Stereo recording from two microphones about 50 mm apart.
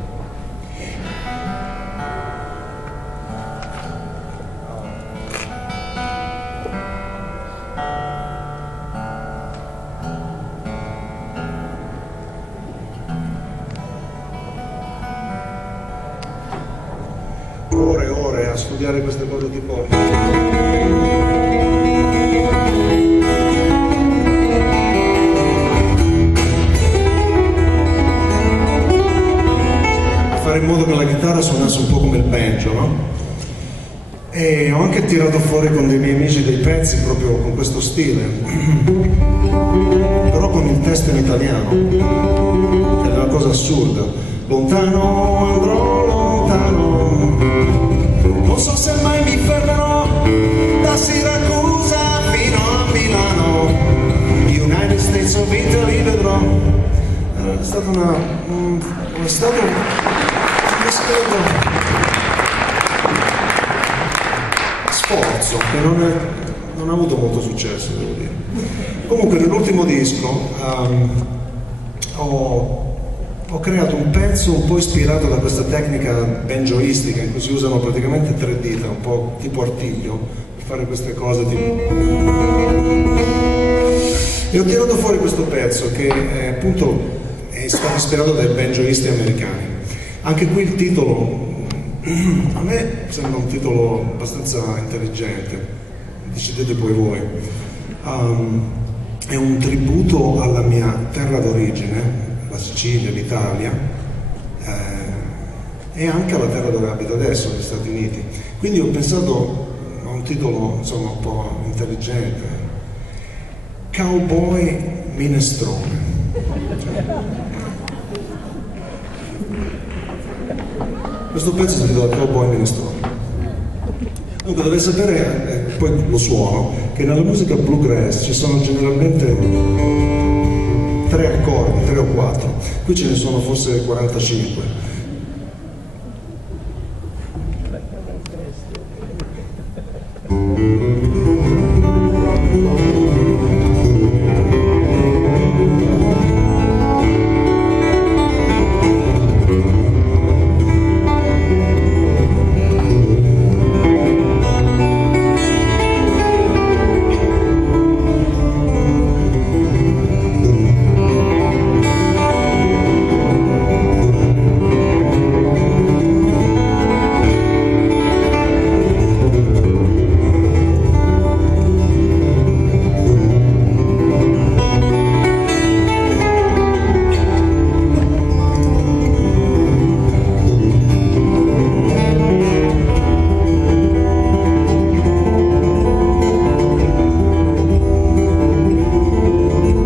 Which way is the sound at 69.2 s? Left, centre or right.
Right.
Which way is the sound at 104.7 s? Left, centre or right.
Right.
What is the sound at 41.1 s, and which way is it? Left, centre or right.
A man's voice, right.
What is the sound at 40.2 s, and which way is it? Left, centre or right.
Music, right.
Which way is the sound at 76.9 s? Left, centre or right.
Right.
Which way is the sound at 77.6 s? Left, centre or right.
Right.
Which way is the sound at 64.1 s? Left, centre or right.
Right.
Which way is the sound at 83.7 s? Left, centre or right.
Right.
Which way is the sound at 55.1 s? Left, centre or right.
Right.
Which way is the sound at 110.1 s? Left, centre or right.
Right.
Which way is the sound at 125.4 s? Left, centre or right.
Right.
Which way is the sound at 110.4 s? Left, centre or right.
Right.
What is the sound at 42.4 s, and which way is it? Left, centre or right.
Music, right.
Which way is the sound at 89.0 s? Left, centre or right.
Right.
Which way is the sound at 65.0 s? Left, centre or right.
Right.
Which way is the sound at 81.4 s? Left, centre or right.
Right.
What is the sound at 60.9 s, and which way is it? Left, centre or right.
Speech, right.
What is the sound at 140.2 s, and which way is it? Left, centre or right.
Music, right.